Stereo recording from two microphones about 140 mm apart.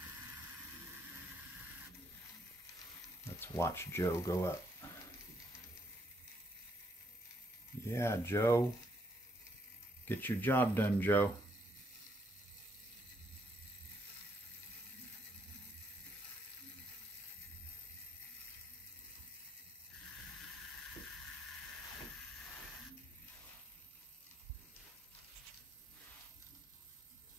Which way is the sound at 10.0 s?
15° left (ahead or behind).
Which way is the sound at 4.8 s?
20° left (ahead or behind).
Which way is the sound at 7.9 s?
20° left (ahead or behind).